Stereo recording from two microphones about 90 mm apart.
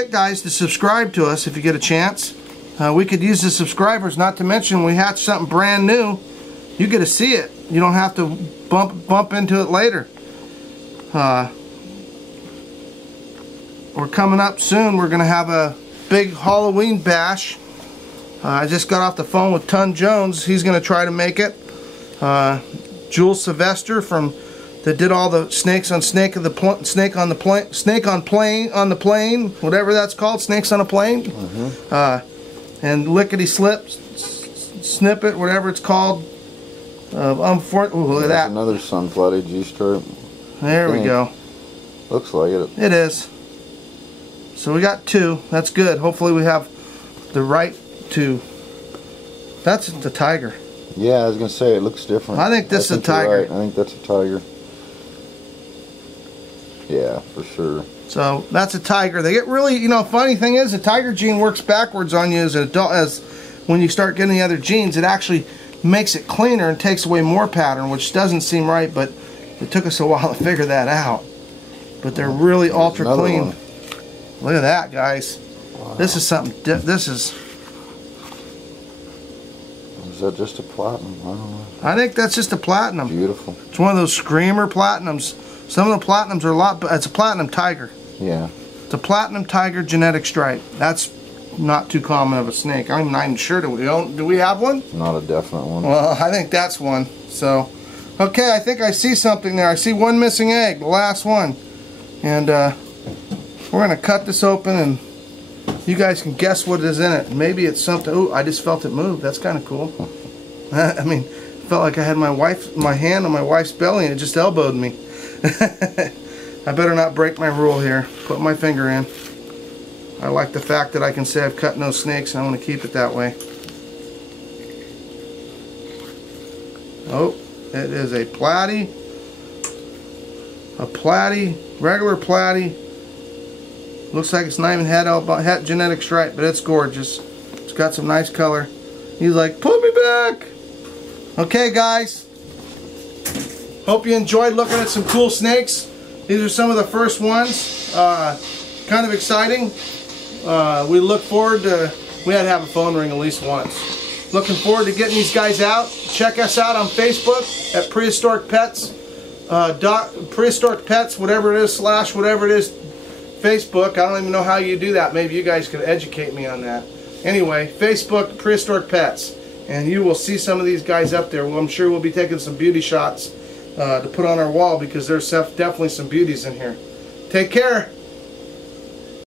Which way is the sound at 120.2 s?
10° right (ahead or behind).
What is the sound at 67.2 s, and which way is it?
A man's voice, 5° right (ahead or behind).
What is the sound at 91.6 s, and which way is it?
Speech, 20° right (ahead or behind).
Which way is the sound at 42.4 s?
10° right (ahead or behind).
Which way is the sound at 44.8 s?
10° right (ahead or behind).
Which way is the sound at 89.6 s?
Centre (ahead or behind).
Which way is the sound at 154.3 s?
15° right (ahead or behind).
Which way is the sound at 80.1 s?
15° right (ahead or behind).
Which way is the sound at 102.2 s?
20° right (ahead or behind).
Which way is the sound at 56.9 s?
5° right (ahead or behind).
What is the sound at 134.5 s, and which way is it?
Speech, 15° right (ahead or behind).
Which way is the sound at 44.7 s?
20° right (ahead or behind).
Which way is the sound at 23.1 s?
Centre (ahead or behind).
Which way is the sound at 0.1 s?
5° right (ahead or behind).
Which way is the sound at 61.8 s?
Centre (ahead or behind).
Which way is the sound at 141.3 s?
10° right (ahead or behind).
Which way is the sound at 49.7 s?
10° right (ahead or behind).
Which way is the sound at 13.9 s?
20° right (ahead or behind).